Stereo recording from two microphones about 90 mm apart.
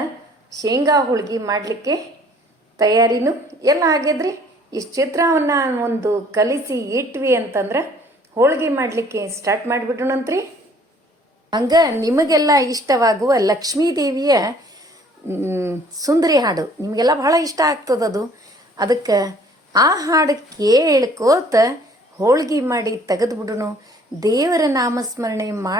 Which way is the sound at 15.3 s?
25° right (ahead or behind).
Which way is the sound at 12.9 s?
40° right (ahead or behind).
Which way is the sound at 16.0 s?
40° right (ahead or behind).